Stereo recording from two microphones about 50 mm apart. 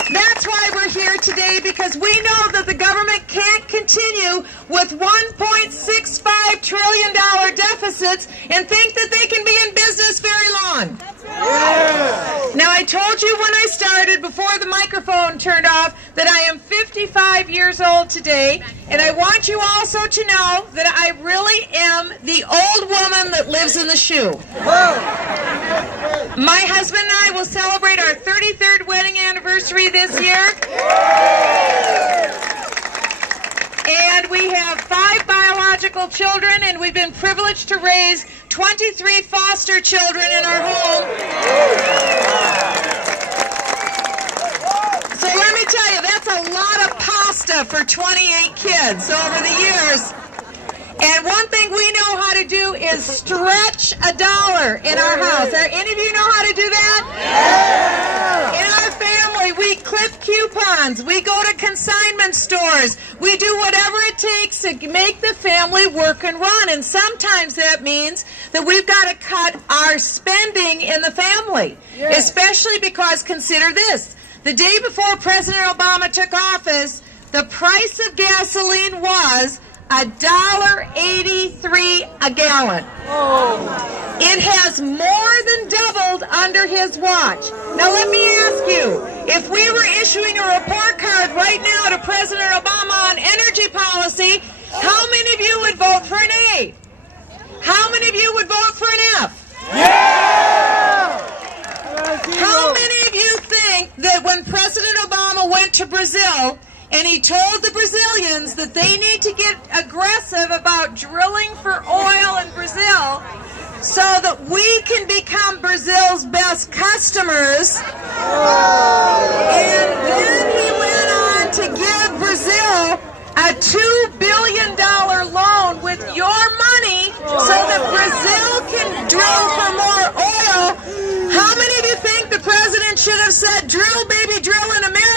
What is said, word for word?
That's why we're here today, because we know that the government can't continue with one point six five trillion dollars deficits and think that they can be in business very long. Yeah. Now, I told you when I started, before the microphone turned off, that I am fifty-five years old today, and I want you also to know that I really am the old woman that lives in the shoe. My husband and I will celebrate our thirty-third wedding anniversary this year. And we have five biological children, and we've been privileged to raise twenty-three foster children in our home. So let me tell you, that's a lot of pasta for twenty-eight kids over the years. And one thing we know how to do is stretch a dollar in our house. Are any of you know how to do that? Yeah. In our family, we clip coupons. We go to consignment stores. We do whatever it takes to make the family work and run. And sometimes that means that we've got to cut our spending in the family, yeah. Especially because, consider this, the day before President Obama took office, the price of gasoline was a dollar eighty-three a gallon. Oh. It has more than doubled under his watch. Now let me ask you, if we were issuing a report card right now to President Obama on energy policy, how many of you would vote for an A? How many of you would vote for an F? Yeah! How many of you think that when President Obama went to Brazil and he told the Brazilians that they need to get aggressive about drilling for oil in Brazil so that we can become Brazil's best customers, and then he went on to give Brazil a two billion dollars loan with your money so that Brazil can drill for more oil. How many of you think the president should have said, drill, baby, drill in America?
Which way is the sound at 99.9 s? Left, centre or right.
Right.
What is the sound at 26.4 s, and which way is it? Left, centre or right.
A man's voice, right.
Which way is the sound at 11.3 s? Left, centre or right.
Right.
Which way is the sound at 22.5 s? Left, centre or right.
Right.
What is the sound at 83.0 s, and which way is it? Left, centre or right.
Speech, right.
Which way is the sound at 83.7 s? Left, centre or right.
Right.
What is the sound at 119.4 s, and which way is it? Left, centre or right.
A man's voice, right.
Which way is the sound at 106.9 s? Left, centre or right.
Right.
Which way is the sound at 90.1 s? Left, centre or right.
Right.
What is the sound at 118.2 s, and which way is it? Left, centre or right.
Speech, right.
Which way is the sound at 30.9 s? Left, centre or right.
Right.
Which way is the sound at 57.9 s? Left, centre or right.
Right.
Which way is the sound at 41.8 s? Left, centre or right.
Right.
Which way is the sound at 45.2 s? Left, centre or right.
Right.